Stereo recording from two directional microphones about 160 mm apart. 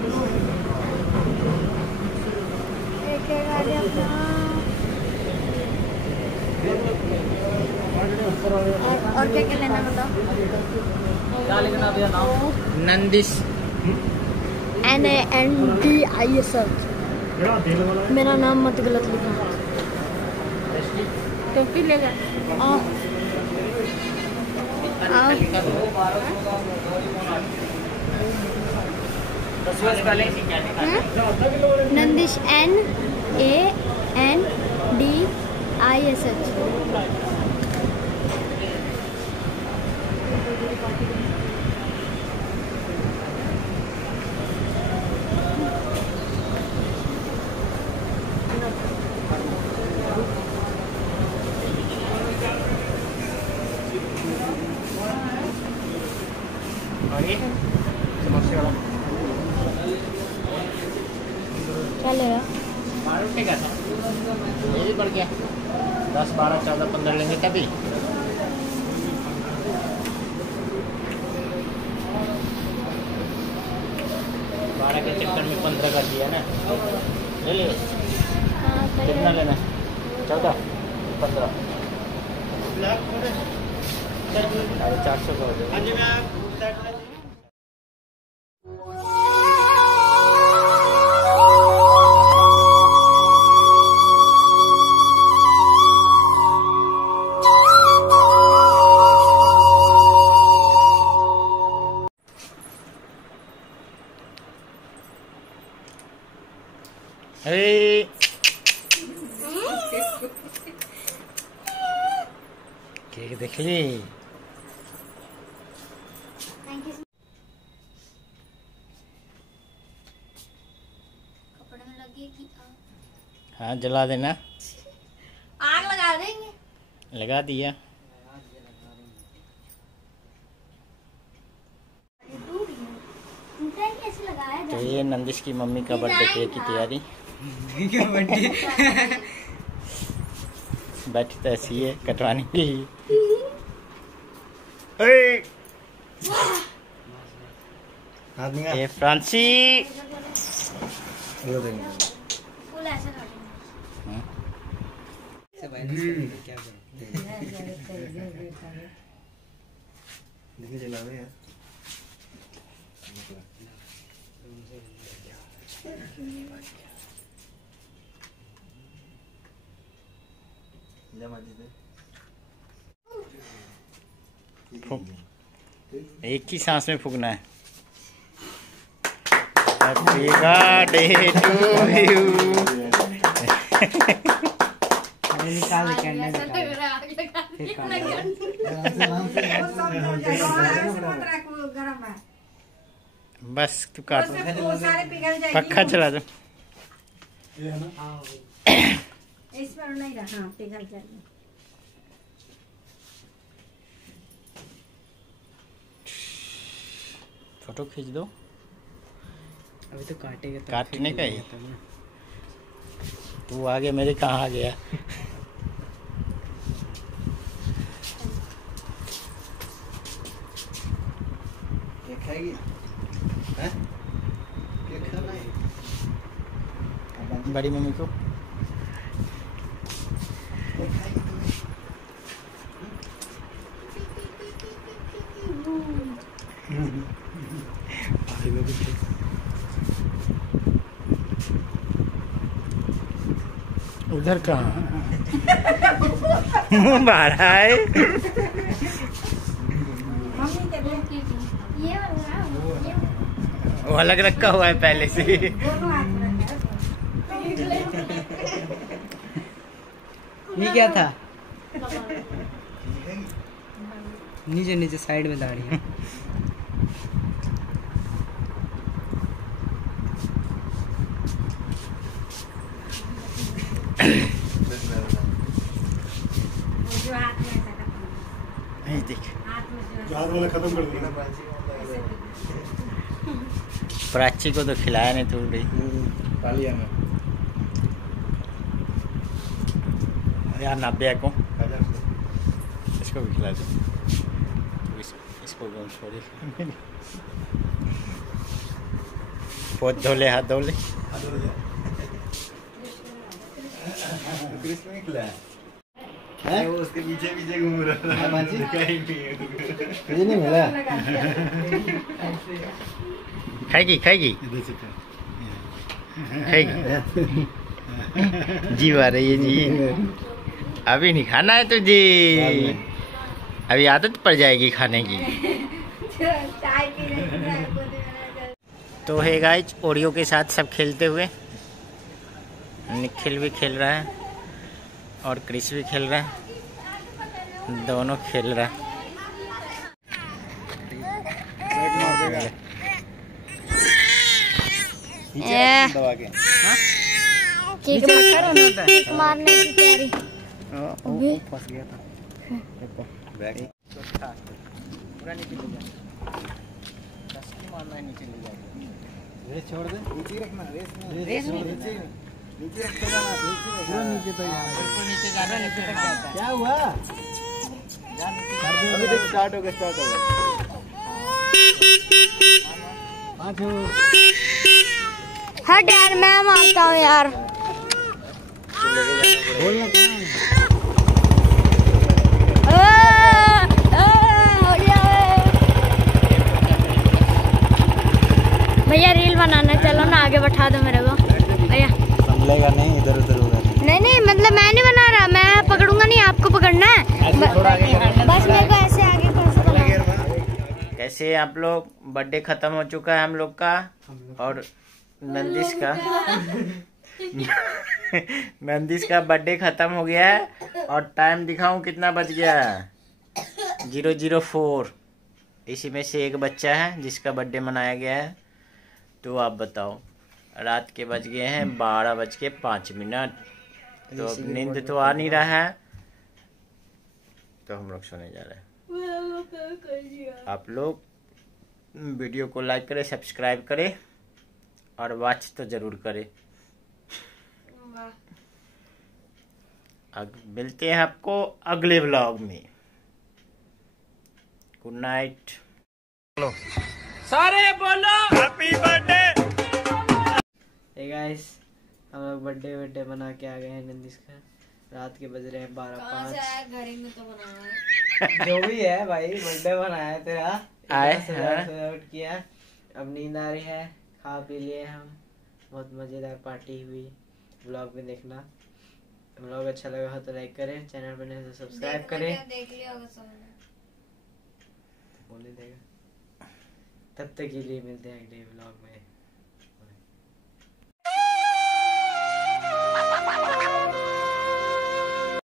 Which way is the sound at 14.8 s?
5° left (ahead or behind).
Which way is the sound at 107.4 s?
5° left (ahead or behind).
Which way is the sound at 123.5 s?
25° left (ahead or behind).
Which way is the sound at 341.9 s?
15° left (ahead or behind).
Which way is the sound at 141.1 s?
5° left (ahead or behind).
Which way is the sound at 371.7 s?
20° left (ahead or behind).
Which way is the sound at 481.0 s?
Centre (ahead or behind).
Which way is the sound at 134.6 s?
10° left (ahead or behind).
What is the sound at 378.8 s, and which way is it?
Vehicle, 10° left (ahead or behind).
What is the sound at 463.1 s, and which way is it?
Speech, 25° left (ahead or behind).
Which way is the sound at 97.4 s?
35° left (ahead or behind).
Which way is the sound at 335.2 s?
10° left (ahead or behind).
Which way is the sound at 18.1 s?
25° left (ahead or behind).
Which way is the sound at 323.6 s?
15° left (ahead or behind).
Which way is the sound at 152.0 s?
60° left (ahead or behind).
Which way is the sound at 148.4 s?
5° right (ahead or behind).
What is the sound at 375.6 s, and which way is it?
Speech, 15° left (ahead or behind).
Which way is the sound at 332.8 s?
10° left (ahead or behind).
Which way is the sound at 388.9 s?
10° left (ahead or behind).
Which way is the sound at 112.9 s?
5° left (ahead or behind).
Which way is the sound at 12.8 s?
85° right.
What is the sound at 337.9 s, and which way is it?
Speech, 10° left (ahead or behind).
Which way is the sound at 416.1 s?
Centre (ahead or behind).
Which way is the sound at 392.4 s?
30° left (ahead or behind).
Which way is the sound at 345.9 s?
70° left (ahead or behind).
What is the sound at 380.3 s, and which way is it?
Machine gun, 20° right (ahead or behind).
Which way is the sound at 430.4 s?
5° left (ahead or behind).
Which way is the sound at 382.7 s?
5° left (ahead or behind).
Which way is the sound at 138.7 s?
90° left.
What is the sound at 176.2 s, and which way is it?
Music, 15° left (ahead or behind).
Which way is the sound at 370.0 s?
20° left (ahead or behind).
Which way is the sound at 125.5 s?
5° left (ahead or behind).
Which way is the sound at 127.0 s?
35° left (ahead or behind).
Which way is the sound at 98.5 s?
Centre (ahead or behind).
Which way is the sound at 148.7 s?
5° left (ahead or behind).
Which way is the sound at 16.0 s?
25° left (ahead or behind).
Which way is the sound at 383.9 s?
35° left (ahead or behind).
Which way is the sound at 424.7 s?
10° left (ahead or behind).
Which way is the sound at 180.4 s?
10° left (ahead or behind).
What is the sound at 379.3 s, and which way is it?
Speech, 10° right (ahead or behind).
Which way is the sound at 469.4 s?
Centre (ahead or behind).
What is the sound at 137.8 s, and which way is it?
Speech, 90° left.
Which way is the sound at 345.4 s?
Centre (ahead or behind).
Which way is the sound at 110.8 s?
10° left (ahead or behind).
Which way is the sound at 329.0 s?
10° left (ahead or behind).